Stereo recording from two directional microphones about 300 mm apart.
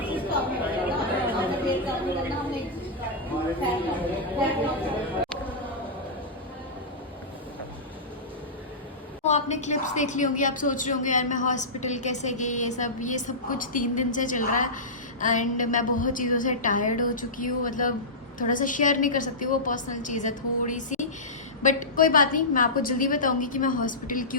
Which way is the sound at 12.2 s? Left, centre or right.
Left.